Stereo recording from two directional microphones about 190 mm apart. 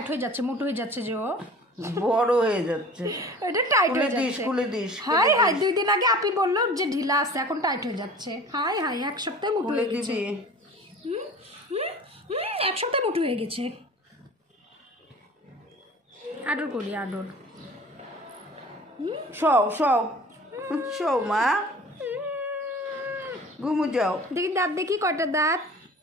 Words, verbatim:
হয়ে যাচ্ছে, মোটো হয়ে যাচ্ছে, যে ও বড় হয়ে যাচ্ছে, এটা টাইট হয়ে যাচ্ছে। স্কুলে দিস হাই হাই দুই দিন আগে আপি বললো যে ঢিলা আছে, এখন টাইট হয়ে যাচ্ছে। হাই হাই এক সপ্তাহে মোটো হয়ে গেছে। হুম হুম হুম এক সপ্তাহে মোটো হয়ে গেছে। আদর করি, আদর। শোও শোও শোও মা, ঘুমু যাও। দেখি দাঁত দেখি, কয়টা দাঁত।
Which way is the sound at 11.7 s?
30° right (ahead or behind).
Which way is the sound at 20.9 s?
Centre (ahead or behind).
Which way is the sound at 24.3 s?
15° right (ahead or behind).